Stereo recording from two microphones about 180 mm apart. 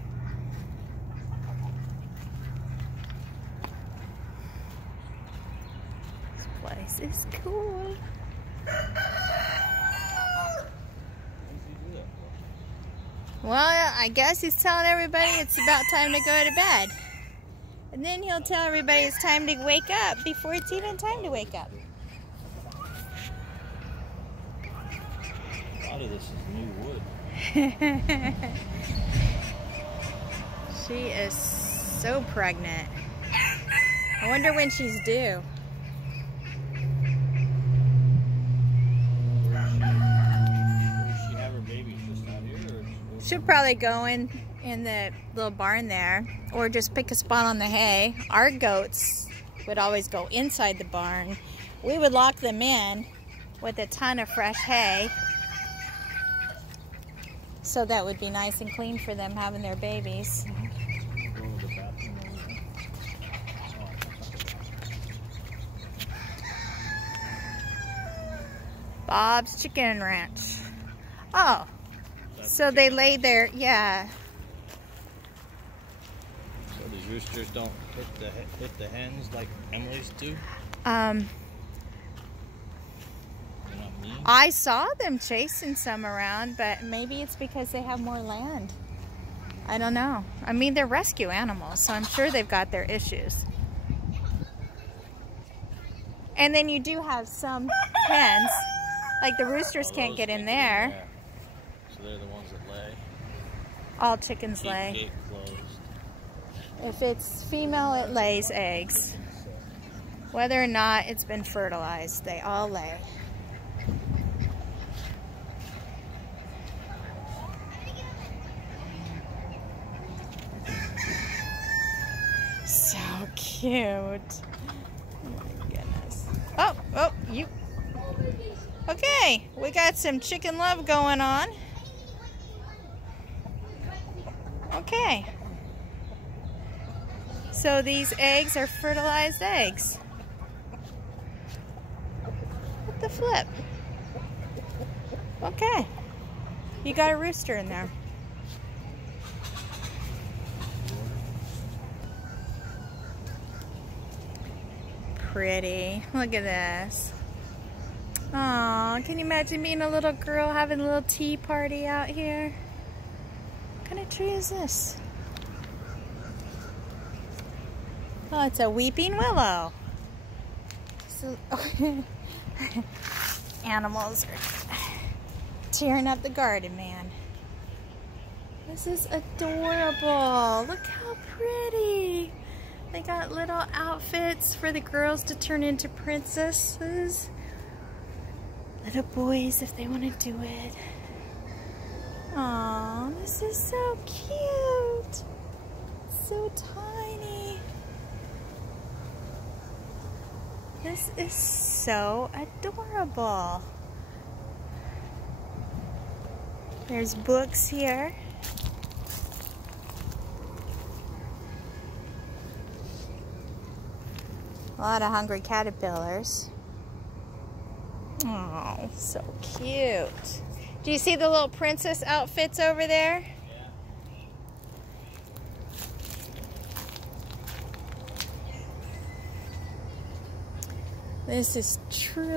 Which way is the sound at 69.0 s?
10° right (ahead or behind).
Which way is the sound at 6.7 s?
10° right (ahead or behind).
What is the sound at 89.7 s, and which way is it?
Speech, 20° right (ahead or behind).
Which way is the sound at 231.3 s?
25° right (ahead or behind).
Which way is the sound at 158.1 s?
10° right (ahead or behind).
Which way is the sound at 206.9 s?
15° right (ahead or behind).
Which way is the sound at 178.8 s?
20° right (ahead or behind).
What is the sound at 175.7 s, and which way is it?
A woman's voice, 20° right (ahead or behind).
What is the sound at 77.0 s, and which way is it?
Speech, 70° right (ahead or behind).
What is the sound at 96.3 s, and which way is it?
Speech, 10° right (ahead or behind).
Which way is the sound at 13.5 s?
20° right (ahead or behind).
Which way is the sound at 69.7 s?
10° right (ahead or behind).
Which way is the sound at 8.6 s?
65° left (ahead or behind).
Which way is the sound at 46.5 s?
15° right (ahead or behind).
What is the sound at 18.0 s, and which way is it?
A woman's voice, 25° right (ahead or behind).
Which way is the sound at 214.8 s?
15° right (ahead or behind).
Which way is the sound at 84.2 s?
20° right (ahead or behind).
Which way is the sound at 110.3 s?
5° right (ahead or behind).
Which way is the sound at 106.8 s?
20° right (ahead or behind).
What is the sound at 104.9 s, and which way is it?
Speech, 30° right (ahead or behind).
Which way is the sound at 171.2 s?
20° right (ahead or behind).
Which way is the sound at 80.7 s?
10° right (ahead or behind).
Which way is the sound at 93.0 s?
10° right (ahead or behind).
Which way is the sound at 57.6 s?
20° right (ahead or behind).